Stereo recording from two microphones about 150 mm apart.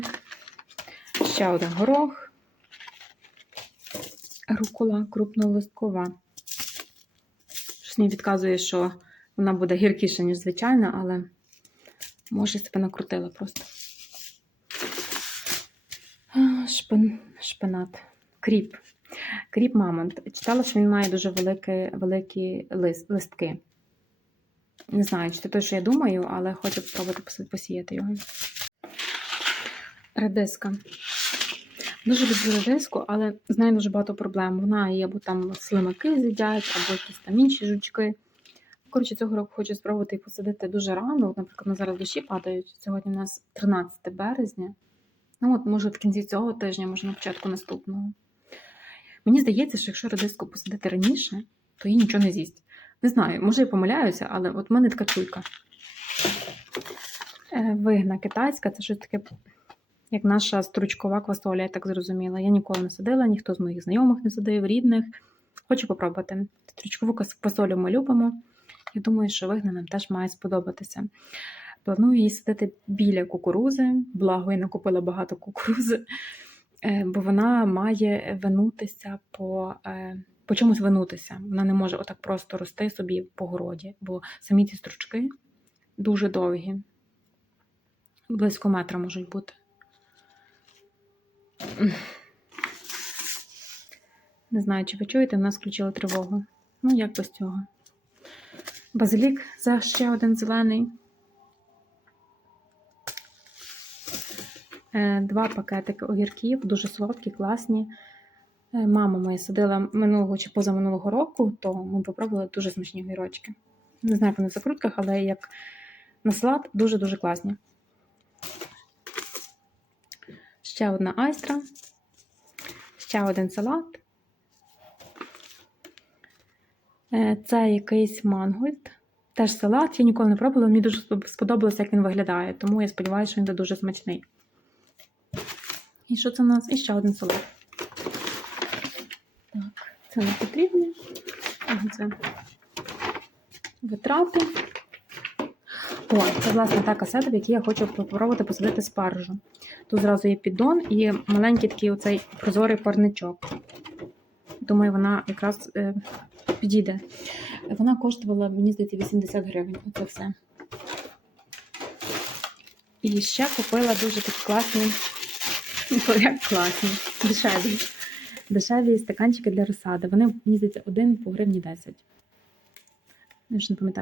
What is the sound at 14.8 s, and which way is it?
Music, centre (ahead or behind).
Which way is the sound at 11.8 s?
15° right (ahead or behind).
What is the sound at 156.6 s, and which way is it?
Speech, 25° right (ahead or behind).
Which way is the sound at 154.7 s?
10° right (ahead or behind).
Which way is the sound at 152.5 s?
5° right (ahead or behind).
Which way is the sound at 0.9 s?
5° right (ahead or behind).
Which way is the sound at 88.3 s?
10° right (ahead or behind).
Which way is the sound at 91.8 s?
Centre (ahead or behind).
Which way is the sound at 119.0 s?
10° left (ahead or behind).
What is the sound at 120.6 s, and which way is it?
Speech, centre (ahead or behind).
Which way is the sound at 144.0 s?
25° right (ahead or behind).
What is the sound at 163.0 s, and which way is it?
Speech, 5° right (ahead or behind).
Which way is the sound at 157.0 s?
45° right (ahead or behind).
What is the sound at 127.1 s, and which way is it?
Speech, 5° right (ahead or behind).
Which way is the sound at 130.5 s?
10° right (ahead or behind).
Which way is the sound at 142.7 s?
10° right (ahead or behind).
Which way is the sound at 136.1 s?
25° right (ahead or behind).